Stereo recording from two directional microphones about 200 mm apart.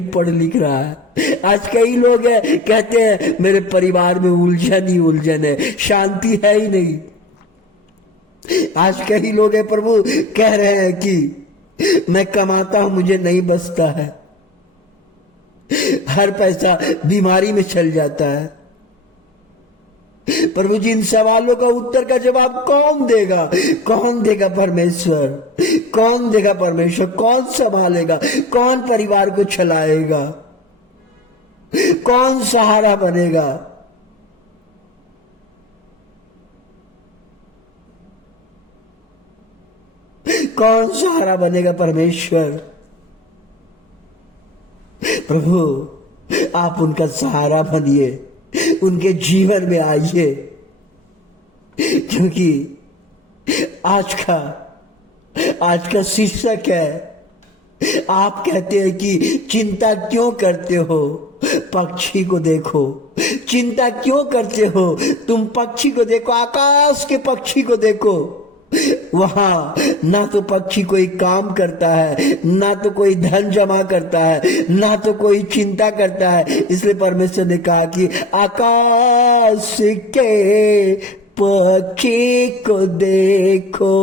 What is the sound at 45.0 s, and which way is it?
A man's voice, 40° left (ahead or behind).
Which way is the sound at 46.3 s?
35° left (ahead or behind).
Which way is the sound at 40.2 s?
40° left (ahead or behind).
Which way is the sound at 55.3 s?
35° left (ahead or behind).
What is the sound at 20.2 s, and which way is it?
Speech, 45° left (ahead or behind).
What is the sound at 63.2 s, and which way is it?
A man's voice, 35° left (ahead or behind).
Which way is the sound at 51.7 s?
35° left (ahead or behind).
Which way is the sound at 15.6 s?
45° left (ahead or behind).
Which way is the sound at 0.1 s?
45° left (ahead or behind).